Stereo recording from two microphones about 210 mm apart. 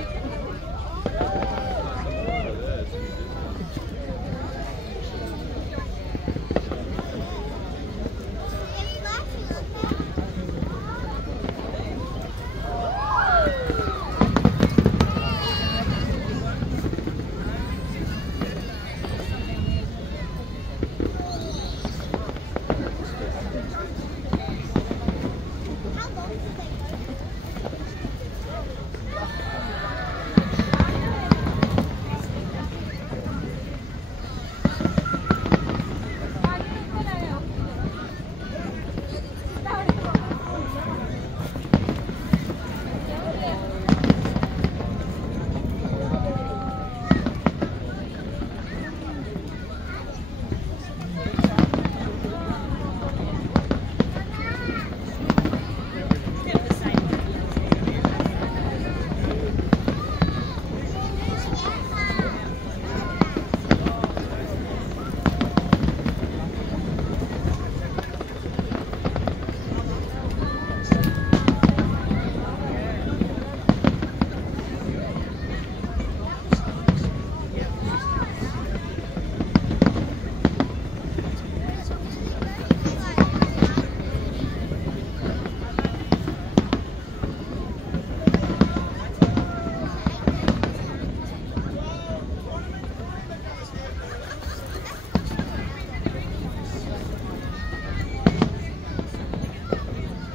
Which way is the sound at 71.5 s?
Centre (ahead or behind).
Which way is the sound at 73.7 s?
Centre (ahead or behind).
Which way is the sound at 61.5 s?
55° left (ahead or behind).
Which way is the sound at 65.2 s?
Centre (ahead or behind).